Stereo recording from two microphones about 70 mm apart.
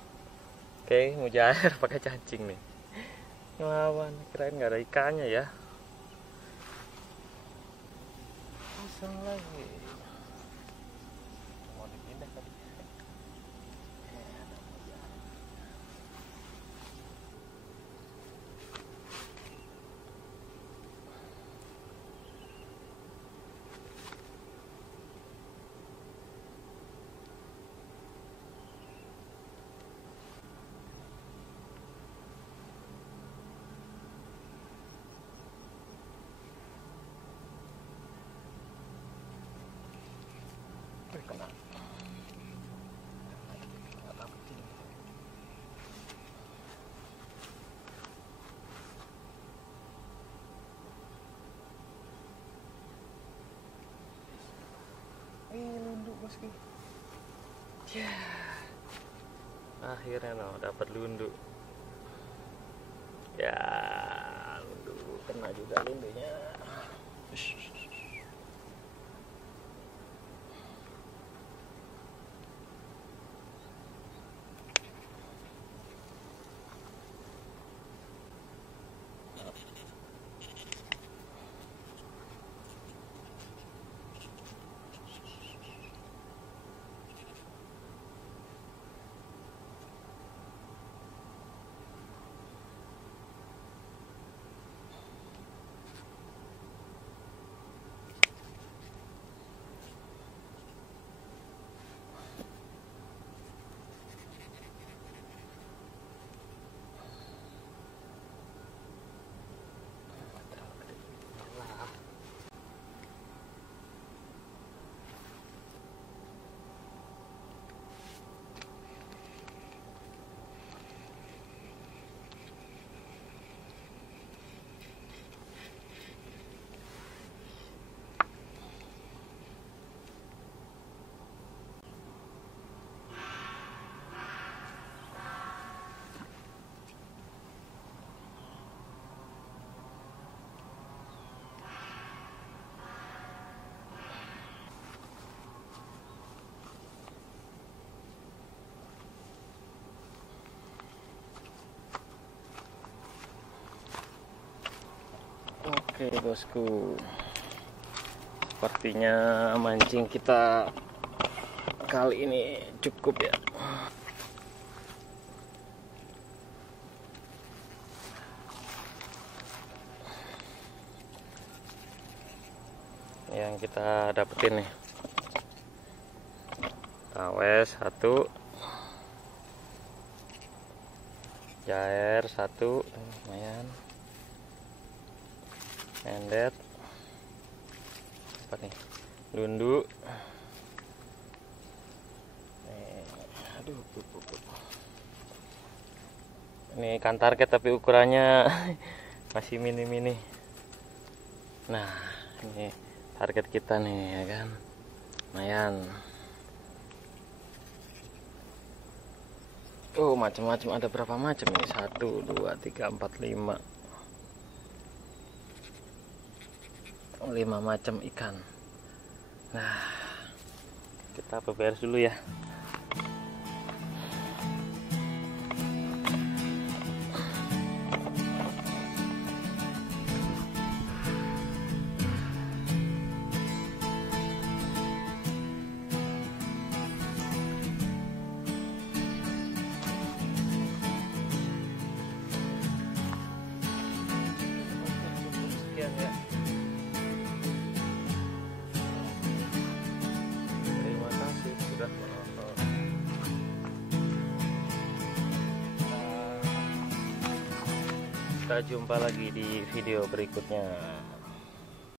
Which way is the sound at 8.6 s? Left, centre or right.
Centre.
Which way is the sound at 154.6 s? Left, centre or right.
Centre.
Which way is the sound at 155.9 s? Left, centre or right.
Centre.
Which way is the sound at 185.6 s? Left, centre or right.
Left.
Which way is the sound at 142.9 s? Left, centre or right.
Centre.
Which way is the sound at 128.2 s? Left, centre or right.
Centre.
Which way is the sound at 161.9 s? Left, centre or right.
Centre.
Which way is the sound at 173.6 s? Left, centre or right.
Centre.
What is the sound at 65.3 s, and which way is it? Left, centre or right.
Speech, centre.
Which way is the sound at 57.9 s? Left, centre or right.
Centre.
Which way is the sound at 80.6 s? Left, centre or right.
Centre.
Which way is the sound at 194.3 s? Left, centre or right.
Centre.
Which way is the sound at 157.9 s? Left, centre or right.
Left.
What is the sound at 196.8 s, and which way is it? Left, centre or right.
Speech, centre.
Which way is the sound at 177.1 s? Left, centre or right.
Centre.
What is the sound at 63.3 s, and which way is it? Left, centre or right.
Grunt, centre.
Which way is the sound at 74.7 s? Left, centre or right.
Centre.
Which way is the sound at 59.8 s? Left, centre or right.
Centre.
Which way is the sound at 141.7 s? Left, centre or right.
Centre.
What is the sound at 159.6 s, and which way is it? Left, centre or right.
Speech, centre.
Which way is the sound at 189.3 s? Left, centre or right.
Centre.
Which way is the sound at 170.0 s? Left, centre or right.
Centre.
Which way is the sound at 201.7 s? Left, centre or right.
Centre.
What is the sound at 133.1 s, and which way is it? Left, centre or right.
Music, centre.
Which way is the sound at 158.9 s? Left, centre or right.
Centre.